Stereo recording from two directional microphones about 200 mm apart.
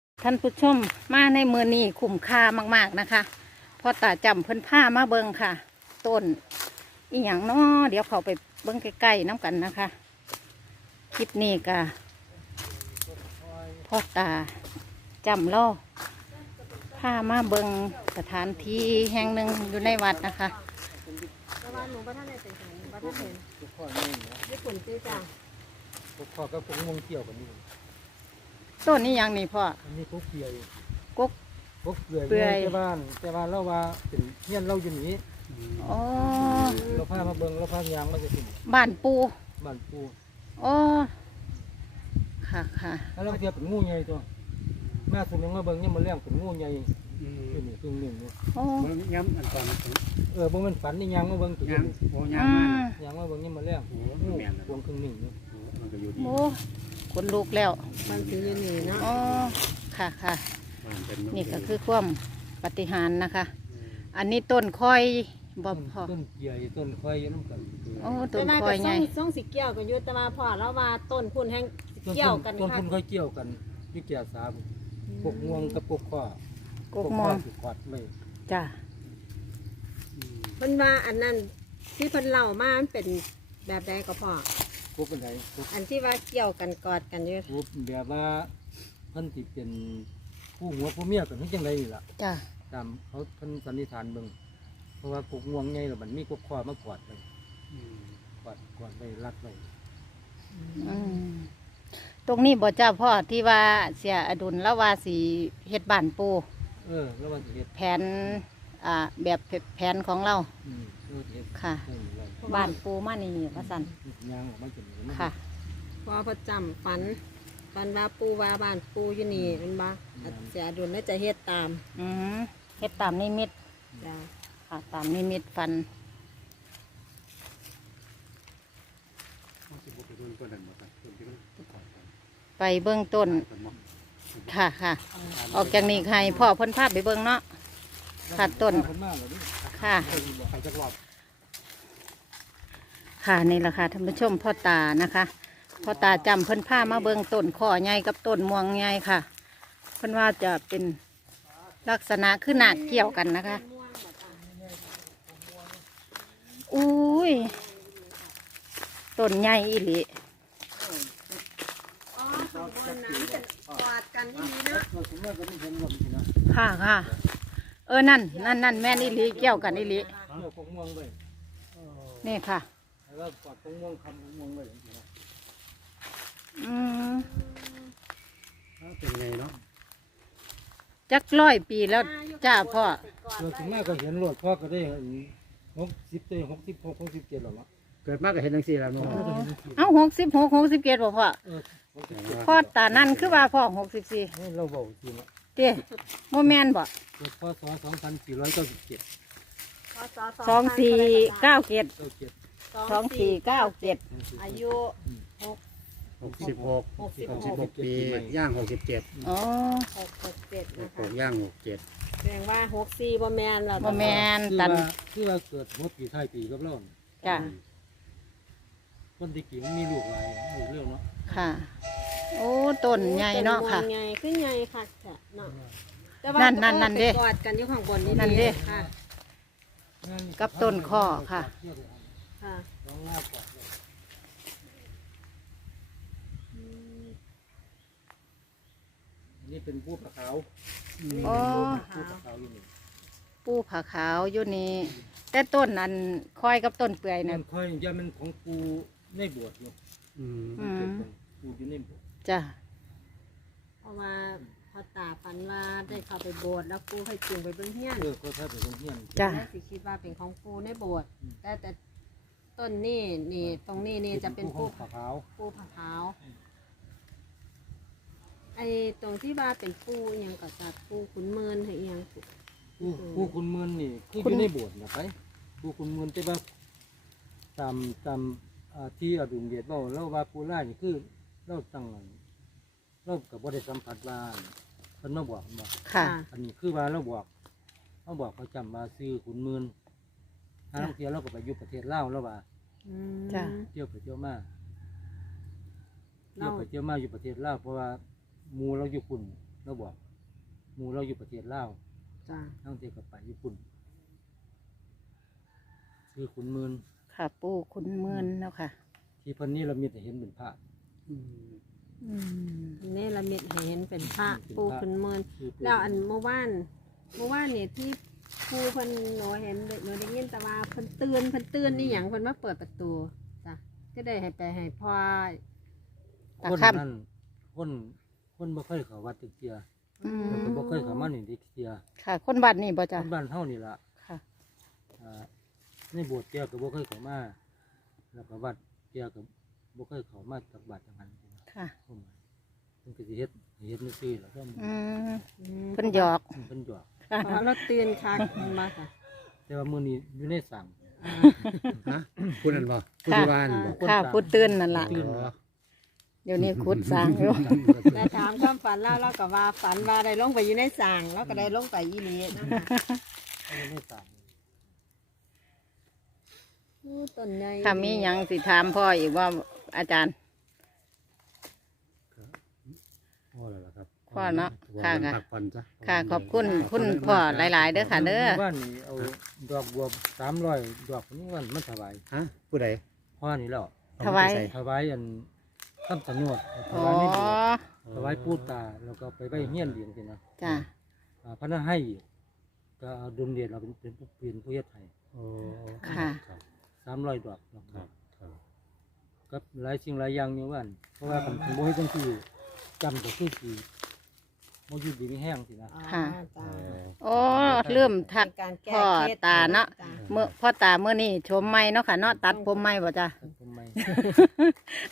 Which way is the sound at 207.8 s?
55° right (ahead or behind).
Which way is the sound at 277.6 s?
35° left (ahead or behind).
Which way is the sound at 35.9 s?
Centre (ahead or behind).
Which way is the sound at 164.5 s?
5° left (ahead or behind).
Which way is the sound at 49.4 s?
20° left (ahead or behind).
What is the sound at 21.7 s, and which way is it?
Speech, centre (ahead or behind).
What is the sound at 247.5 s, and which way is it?
Speech, 55° left (ahead or behind).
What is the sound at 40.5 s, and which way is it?
Speech, 5° left (ahead or behind).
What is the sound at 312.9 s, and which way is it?
A woman's voice, 55° left (ahead or behind).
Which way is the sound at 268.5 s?
50° left (ahead or behind).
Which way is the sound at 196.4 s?
15° left (ahead or behind).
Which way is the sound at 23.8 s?
Centre (ahead or behind).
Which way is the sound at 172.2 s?
5° left (ahead or behind).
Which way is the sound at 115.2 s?
Centre (ahead or behind).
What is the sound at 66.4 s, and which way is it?
Speech, 55° left (ahead or behind).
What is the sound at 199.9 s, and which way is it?
Speech, 5° left (ahead or behind).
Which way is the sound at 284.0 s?
10° left (ahead or behind).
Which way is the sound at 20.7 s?
15° left (ahead or behind).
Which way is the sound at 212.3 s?
35° left (ahead or behind).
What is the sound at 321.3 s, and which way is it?
A woman's voice, 45° left (ahead or behind).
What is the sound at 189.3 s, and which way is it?
Speech, 5° left (ahead or behind).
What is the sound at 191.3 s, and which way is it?
Speech, 20° right (ahead or behind).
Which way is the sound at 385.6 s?
10° left (ahead or behind).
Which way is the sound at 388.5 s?
10° left (ahead or behind).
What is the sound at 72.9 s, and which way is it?
Speech, 55° left (ahead or behind).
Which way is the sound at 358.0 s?
55° left (ahead or behind).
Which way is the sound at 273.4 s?
25° left (ahead or behind).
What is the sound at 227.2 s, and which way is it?
Speech, 50° left (ahead or behind).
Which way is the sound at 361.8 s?
25° left (ahead or behind).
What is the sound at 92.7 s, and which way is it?
Speech, 5° left (ahead or behind).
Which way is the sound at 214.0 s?
5° right (ahead or behind).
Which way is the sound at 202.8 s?
10° left (ahead or behind).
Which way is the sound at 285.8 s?
15° left (ahead or behind).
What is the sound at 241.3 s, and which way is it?
Speech, 5° left (ahead or behind).